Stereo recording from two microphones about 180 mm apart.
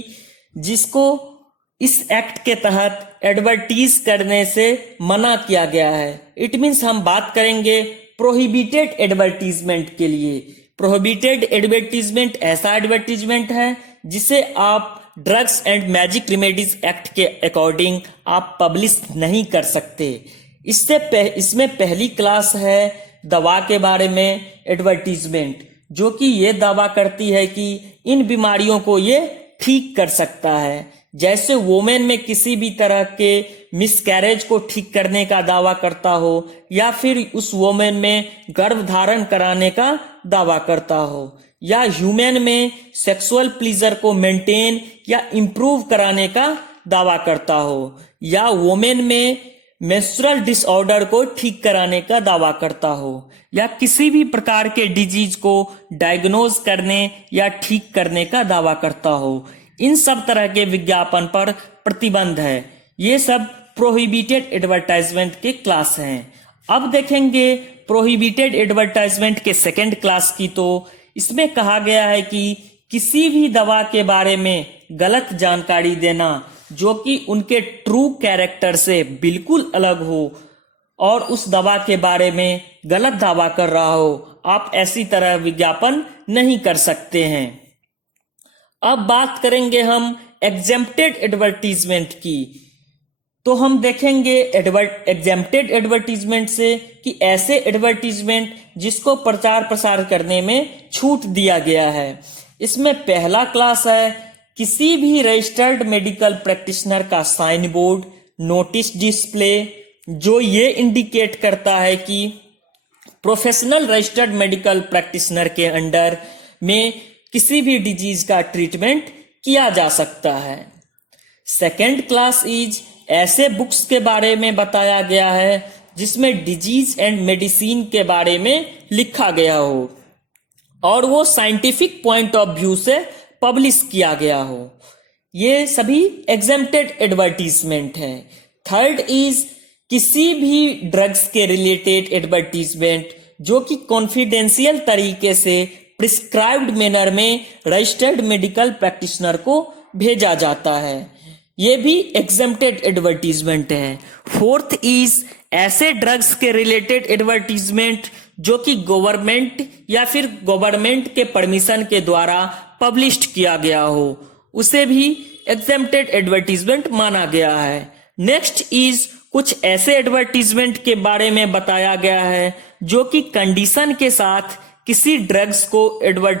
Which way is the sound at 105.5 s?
30° right (ahead or behind).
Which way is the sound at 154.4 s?
55° right (ahead or behind).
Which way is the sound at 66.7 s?
40° right (ahead or behind).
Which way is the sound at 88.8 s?
40° right (ahead or behind).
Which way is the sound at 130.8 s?
30° right (ahead or behind).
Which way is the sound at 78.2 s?
45° right (ahead or behind).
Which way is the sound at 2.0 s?
45° right (ahead or behind).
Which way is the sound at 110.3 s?
40° right (ahead or behind).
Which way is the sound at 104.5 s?
30° right (ahead or behind).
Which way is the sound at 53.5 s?
50° right (ahead or behind).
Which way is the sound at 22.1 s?
35° right (ahead or behind).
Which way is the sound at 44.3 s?
40° right (ahead or behind).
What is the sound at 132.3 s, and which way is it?
Speech, 30° right (ahead or behind).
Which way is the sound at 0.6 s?
30° right (ahead or behind).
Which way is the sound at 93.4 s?
30° right (ahead or behind).